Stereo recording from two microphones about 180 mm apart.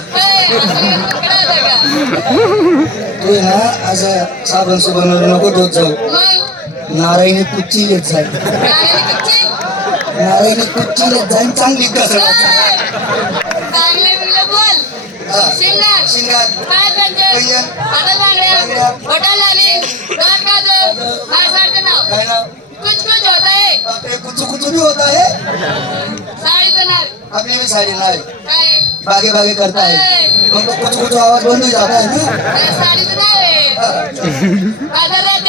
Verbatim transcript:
तू ना असं साबण सुबण नको धुत जाऊ, नारायणी कुच्ची येत जाईल, नारायणी कुच्ची येत जाईल चांगली कसं शिंगार शिंगार काय नाव कुछ कुछ होता है, कुछ कुछ भी होता है, साड़ी तो नाल अपनी भी साड़ी नाल बागे बागे करता है, मग तो कुछ कुछ आवाज बंद हो जाता है ना, साड़ी तो नाल है।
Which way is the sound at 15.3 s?
20° right (ahead or behind).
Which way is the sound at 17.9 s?
20° right (ahead or behind).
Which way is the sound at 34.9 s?
20° right (ahead or behind).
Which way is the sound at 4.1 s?
20° right (ahead or behind).